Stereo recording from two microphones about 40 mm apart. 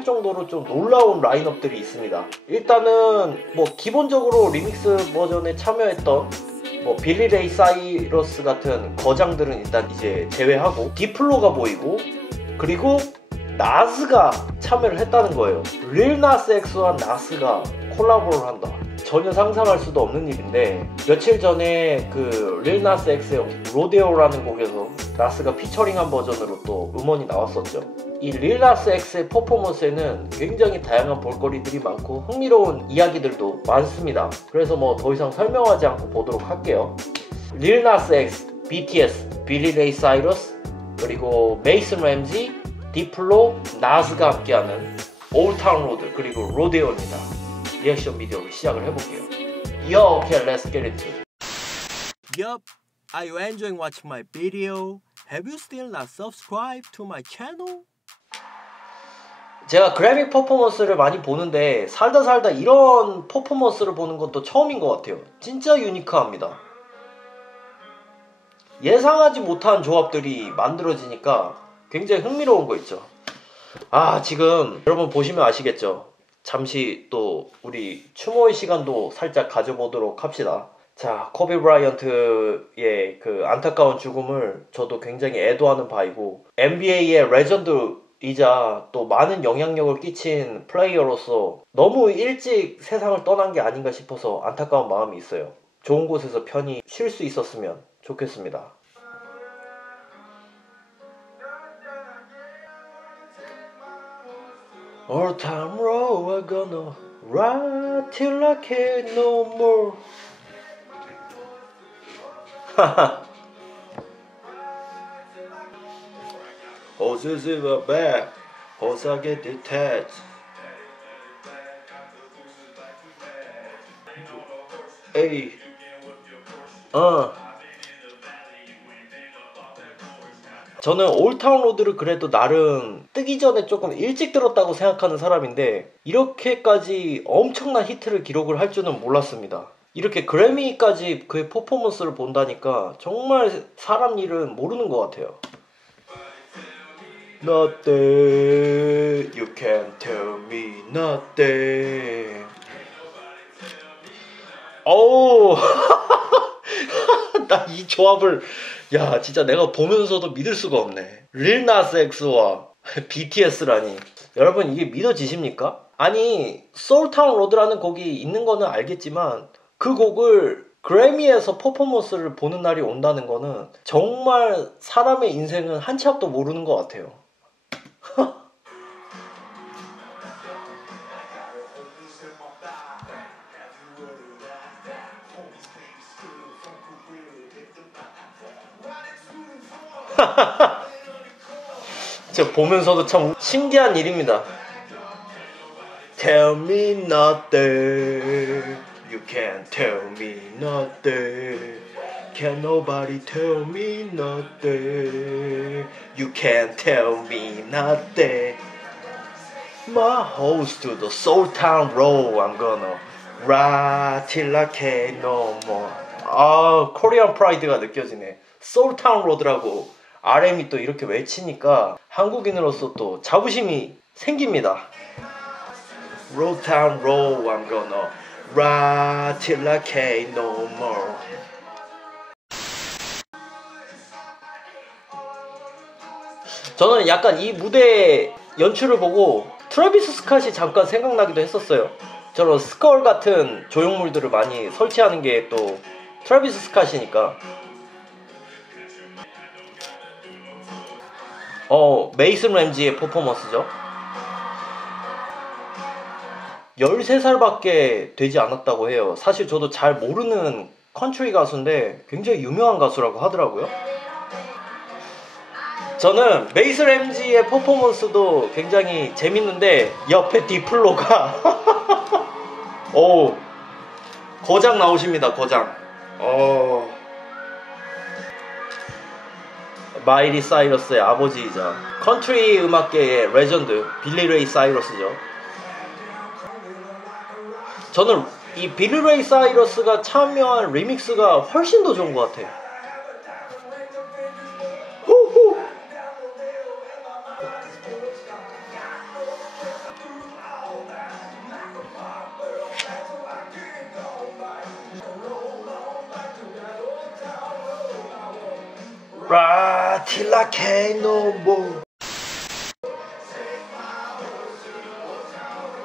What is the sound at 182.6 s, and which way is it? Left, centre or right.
Music, centre.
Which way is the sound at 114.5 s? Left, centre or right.
Centre.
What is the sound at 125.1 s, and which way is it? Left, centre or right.
Speech, centre.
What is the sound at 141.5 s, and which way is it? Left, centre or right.
Speech, centre.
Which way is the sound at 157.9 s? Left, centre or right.
Centre.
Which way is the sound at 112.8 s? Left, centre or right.
Centre.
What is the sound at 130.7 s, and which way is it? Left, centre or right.
A man's voice, left.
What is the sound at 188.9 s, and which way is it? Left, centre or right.
Music, centre.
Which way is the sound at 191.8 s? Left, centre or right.
Centre.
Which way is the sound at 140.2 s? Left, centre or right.
Centre.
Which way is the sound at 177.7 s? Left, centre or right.
Centre.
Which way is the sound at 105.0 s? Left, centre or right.
Centre.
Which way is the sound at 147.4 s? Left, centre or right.
Centre.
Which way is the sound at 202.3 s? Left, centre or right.
Centre.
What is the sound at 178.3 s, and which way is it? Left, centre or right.
Music, centre.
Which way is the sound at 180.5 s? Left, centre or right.
Centre.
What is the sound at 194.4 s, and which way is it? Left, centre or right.
Music, centre.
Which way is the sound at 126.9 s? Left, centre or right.
Centre.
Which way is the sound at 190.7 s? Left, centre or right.
Centre.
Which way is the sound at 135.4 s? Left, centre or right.
Left.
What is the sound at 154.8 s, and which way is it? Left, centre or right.
Speech, centre.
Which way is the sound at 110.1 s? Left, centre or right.
Centre.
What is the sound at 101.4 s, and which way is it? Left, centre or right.
Music, centre.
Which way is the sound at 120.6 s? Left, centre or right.
Centre.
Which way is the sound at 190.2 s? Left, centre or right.
Left.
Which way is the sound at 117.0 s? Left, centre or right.
Centre.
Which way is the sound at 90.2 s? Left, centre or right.
Centre.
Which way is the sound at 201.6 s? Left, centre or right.
Centre.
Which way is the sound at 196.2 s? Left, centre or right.
Centre.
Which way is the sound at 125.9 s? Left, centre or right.
Centre.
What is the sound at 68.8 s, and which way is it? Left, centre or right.
Speech, centre.